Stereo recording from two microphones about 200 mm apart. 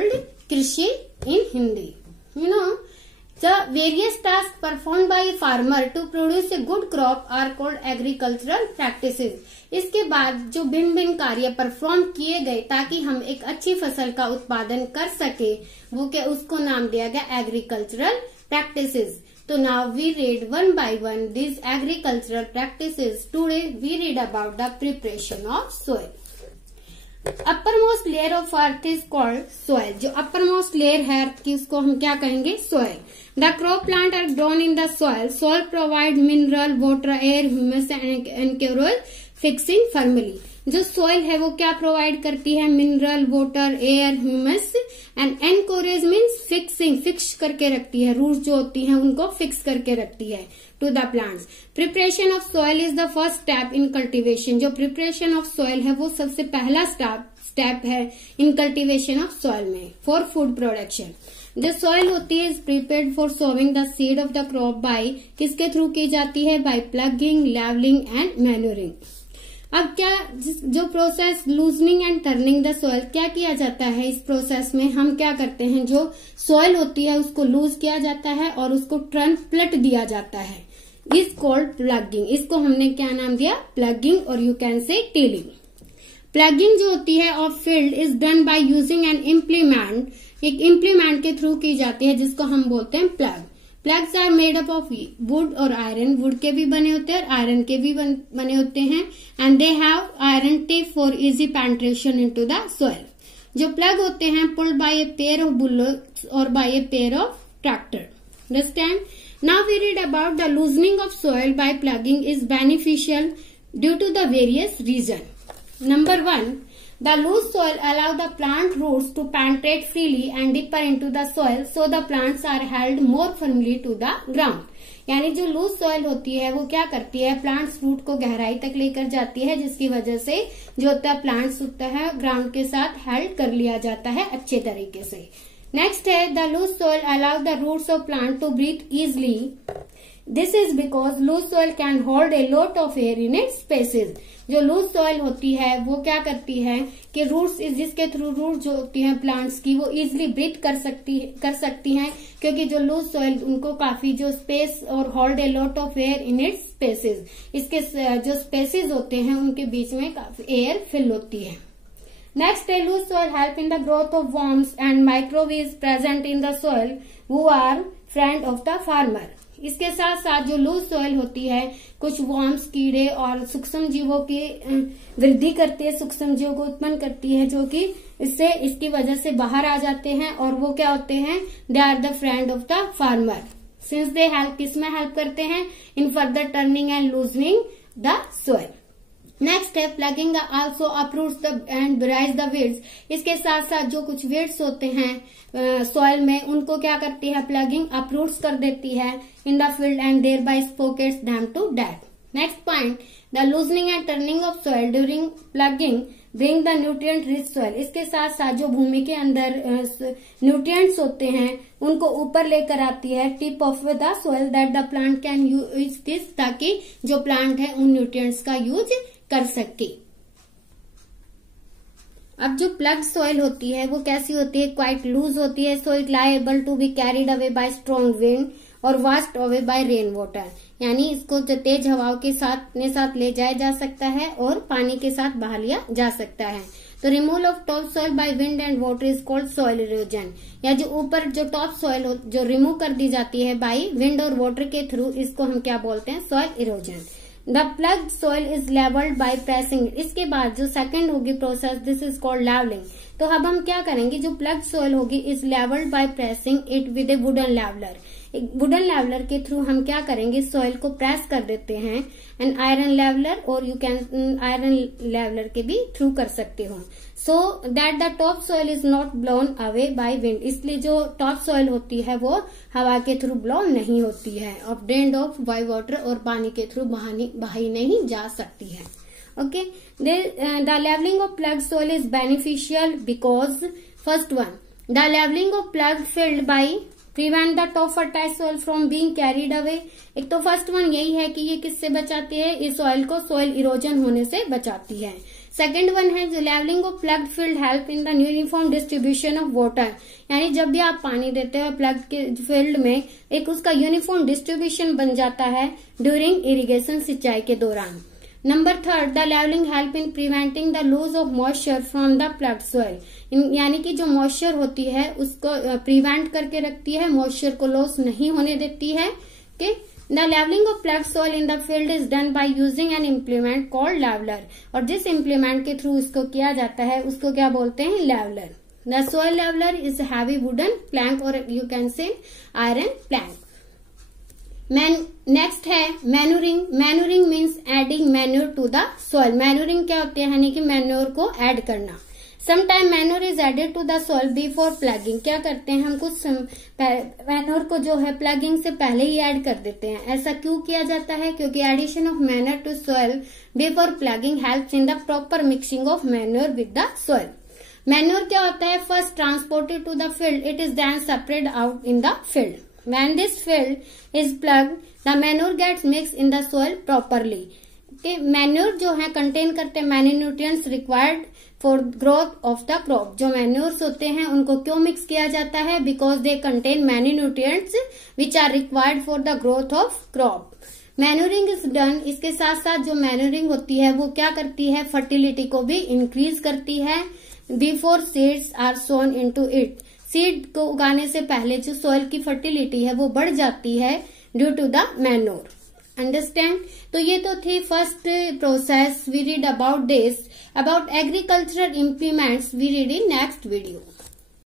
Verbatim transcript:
Krishi in Hindi. You know, the various tasks performed by a farmer to produce a good crop are called agricultural practices. इसके बाद जो भिन्न भिन्न कार्य perform किए गए ताकि हम एक अच्छी फसल का उत्पादन कर सके, वो क्या उसको नाम दिया गया एग्रीकल्चरल प्रैक्टिसेस. तो now we read one by one this agricultural practices. Today we read about the preparation of soil. Uppermost layer of earth is called soil. जो अपरमोस्ट लेयर है अर्थ की उसको हम क्या कहेंगे? Soil. The crop plant are grown in the soil. Soil provide mineral, water, air, humus and encourage fixing firmly. जो soil है वो क्या प्रोवाइड करती है? Mineral, water, air, humus and Anchorage means fixing, fix करके रखती है. रूट्स जो होती हैं उनको फिक्स करके रखती है to the plants. Preparation of soil is the first step in cultivation. जो प्रिपरेशन ऑफ सॉइल है वो सबसे पहला स्टेप स्टेप है इन कल्टीवेशन ऑफ सॉइल में फॉर फूड प्रोडक्शन. जो सॉइल होती है is prepared for sowing the seed of the crop bye किसके थ्रू की जाती है? Bye plugging, levelling and manuring. अब क्या जो process loosening and turning the soil क्या किया जाता है? इस प्रोसेस में हम क्या करते हैं? जो सॉइल होती है उसको लूज किया जाता है और उसको टर्न पलट दिया जाता है. Is called plugging. इसको हमने क्या नाम दिया? प्लगिंग और you can say tilling. Plugging जो होती है of field is done by using N implement. एक इम्प्लीमेंट के थ्रू की जाती है जिसको हम बोलते हैं plug. Plugs are made up of would और आयरन. वुड के भी बने होते हैं और आयरन के भी बन, बने होते हैं and they have iron tip for easy penetration into the soil. जो प्लग होते हैं pulled bye a pair of bulls और bye a pair of tractor. Understand? Now we read about the loosening of soil by plugging is beneficial due to the various reason. Number one, the loose soil allow the plant roots to penetrate freely and deeper into the soil, so the plants are held more firmly to the ground. यानी जो loose soil होती है वो क्या करती है? Plants root को गहराई तक लेकर जाती है जिसकी वजह से जो होता है प्लांट्स होता है ग्राउंड के साथ हेल्ड कर लिया जाता है अच्छे तरीके से. नेक्स्ट है the loose soil allow the roots of plant to breathe easily. This is because loose soil can hold a lot of air in its spaces. जो लूज सॉइल होती है वो क्या करती है कि रूट्स जिसके थ्रू रूट जो होती है प्लांट्स की वो इजिली ब्रीथ कर सकती कर सकती हैं क्योंकि जो लूज सॉइल उनको काफी जो स्पेस और hold a lot of air in its spaces. इसके जो स्पेसेस होते हैं उनके बीच में काफी एयर फिल होती है. नेक्स्ट है loose soil help in the growth of worms and microwaves present in the soil who are friend of the farmer. इसके साथ साथ जो लूज सॉइल होती है कुछ वर्म्स, कीड़े और सूक्ष्म जीवों की वृद्धि करती है, सूक्ष्म जीवों को उत्पन्न करती है जो कि इससे इसकी वजह से बाहर आ जाते हैं और वो क्या होते हैं? They are the friend of the farmer since they help. किसमें हेल्प करते हैं? In further turning and loosening the soil. Next है plugging also approves the end ब्राइज the weeds. इसके साथ साथ जो कुछ वीड्स होते हैं सॉइल uh, में उनको क्या करती है? प्लगिंग अप्रूव्स कर देती है in the field and there bye स्पोकेट्स them to dead. Next point, the loosening and turning of soil during plugging bring the nutrient rich soil. इसके साथ साथ जो भूमि के अंदर न्यूट्रिएंट्स uh, होते हैं उनको ऊपर लेकर आती है tip of the soil that the plant can use this ताकि जो प्लांट है उन न्यूट्रिएंट्स का यूज कर सके. अब जो प्लग सॉइल होती है वो कैसी होती है, क्वाइट लूज होती है, so it liable to be carried away by strong wind और washed away by rain water, यानी इसको जो तेज हवाओं के साथ अपने साथ ले जाया जा सकता है और पानी के साथ बहा लिया जा सकता है। तो removal of top soil by wind and water is called soil erosion, या जो ऊपर जो टॉप सॉइल जो रिमूव कर दी जाती है बाय विंड और वाटर के थ्रू, इसको हम क्या बोलते हैं, soil erosion. The plug soil is levelled by pressing. इसके बाद जो सेकंड होगी process, this is called levelling. तो अब हम क्या करेंगे, जो प्लग सॉइल होगी is levelled by pressing it with A wooden leveller. एक वुडन लेवलर के थ्रू हम क्या करेंगे, सॉइल को प्रेस कर देते हैं, एंड आयरन लेवलर और यू कैन आयरन लेवलर के भी थ्रू कर सकते हो, so that the top soil is not blown away by wind. इसलिए जो टॉप सॉइल होती है वो हवा के थ्रू ब्लो नहीं होती है, ऑब्टेन्ड ऑफ बाय वाटर, और पानी के थ्रू बहाई नहीं जा सकती है। Okay, the levelling of plug soil is beneficial because first one, the levelling of plug filled by prevent the top fertile soil from being carried away. एक तो फर्स्ट वन यही है कि ये किससे बचाती है, इस सॉइल को सॉइल इरोजन होने से बचाती है। सेकेंड वन है जो levelling of plug field help in the uniform distribution of water, यानी जब भी आप पानी देते हो प्लग के फील्ड में एक उसका यूनिफॉर्म डिस्ट्रीब्यूशन बन जाता है ड्यूरिंग इरिगेशन, सिंचाई के दौरान। Number third, the levelling help in preventing the loose of moisture from the plug soil, यानी कि जो मॉइस्चर होती है उसको प्रिवेंट करके रखती है, मॉइस्चर को लॉस नहीं होने देती है। Okay, the levelling of plug soil in the field is done by using N implement called leveller, और जिस इम्प्लीमेंट के थ्रू इसको किया जाता है उसको क्या बोलते हैं, leveller. The soil leveller is heavy wooden plank और you can say iron Planck. Next है manuring. Manuring means adding manure to the soil. Manuring क्या होती है, यानी कि मैन्योर को ऐड करना। Sometime manure is added to the soil before plugging. क्या करते हैं हम, कुछ मैन्योर को जो है प्लगिंग से पहले ही ऐड कर देते हैं। ऐसा क्यों किया जाता है, क्योंकि addition of manure to soil before plugging helps in the proper mixing of manure with the soil. Manure क्या होता है, first transported to the field, it is then separated out in the field. When this field is plugged, the manure gets mixed in the soil properly. Okay, manure जो है contain करते हैं many nutrients required for growth of the crop. जो manures होते हैं उनको क्यों mix किया जाता है, because they contain many nutrients which are required for the growth of crop. Manuring is done, इसके साथ साथ जो manuring होती है वो क्या करती है, fertility को भी increase करती है। Before seeds are sown into it, seed को उगाने से पहले जो सॉइल की फर्टिलिटी है वो बढ़ जाती है due to the manure. Understand. तो ये तो थी first process, we read about this. About agricultural implements we read in next video.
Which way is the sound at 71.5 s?
25° right (ahead or behind).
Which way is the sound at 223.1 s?
30° right (ahead or behind).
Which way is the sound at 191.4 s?
45° right (ahead or behind).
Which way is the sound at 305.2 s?
25° right (ahead or behind).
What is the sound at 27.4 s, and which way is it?
A woman's voice, 30° right (ahead or behind).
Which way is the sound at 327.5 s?
40° right (ahead or behind).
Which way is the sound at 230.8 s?
5° right (ahead or behind).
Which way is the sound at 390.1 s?
35° right (ahead or behind).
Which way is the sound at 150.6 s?
5° right (ahead or behind).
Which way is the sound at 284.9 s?
30° right (ahead or behind).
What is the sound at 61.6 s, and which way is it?
A woman's voice, 40° right (ahead or behind).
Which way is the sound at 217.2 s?
35° right (ahead or behind).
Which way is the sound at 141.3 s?
25° right (ahead or behind).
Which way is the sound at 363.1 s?
25° right (ahead or behind).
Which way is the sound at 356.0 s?
65° right (ahead or behind).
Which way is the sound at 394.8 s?
35° right (ahead or behind).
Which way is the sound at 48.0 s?
25° right (ahead or behind).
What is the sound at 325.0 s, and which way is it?
A woman's voice, 35° right (ahead or behind).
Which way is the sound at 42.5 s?
30° right (ahead or behind).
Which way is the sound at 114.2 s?
25° right (ahead or behind).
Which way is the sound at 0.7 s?
25° right (ahead or behind).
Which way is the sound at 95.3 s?
25° right (ahead or behind).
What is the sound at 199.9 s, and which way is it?
A woman's voice, 40° right (ahead or behind).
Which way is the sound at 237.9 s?
30° right (ahead or behind).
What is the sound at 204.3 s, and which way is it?
A woman's voice, 25° right (ahead or behind).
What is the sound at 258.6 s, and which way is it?
A woman's voice, 40° right (ahead or behind).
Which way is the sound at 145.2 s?
25° right (ahead or behind).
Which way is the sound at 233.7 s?
35° right (ahead or behind).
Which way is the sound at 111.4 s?
Centre (ahead or behind).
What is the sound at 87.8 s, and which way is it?
A woman's voice, 30° right (ahead or behind).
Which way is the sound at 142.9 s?
45° right (ahead or behind).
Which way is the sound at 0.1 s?
15° right (ahead or behind).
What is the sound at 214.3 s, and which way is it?
A woman's voice, 40° right (ahead or behind).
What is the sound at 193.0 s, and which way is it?
A woman's voice, 25° right (ahead or behind).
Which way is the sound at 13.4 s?
25° right (ahead or behind).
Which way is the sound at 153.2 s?
30° right (ahead or behind).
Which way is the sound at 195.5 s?
25° right (ahead or behind).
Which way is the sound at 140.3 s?
40° right (ahead or behind).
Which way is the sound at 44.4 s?
30° right (ahead or behind).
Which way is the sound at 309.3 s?
30° right (ahead or behind).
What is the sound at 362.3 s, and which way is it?
A woman's voice, 65° right (ahead or behind).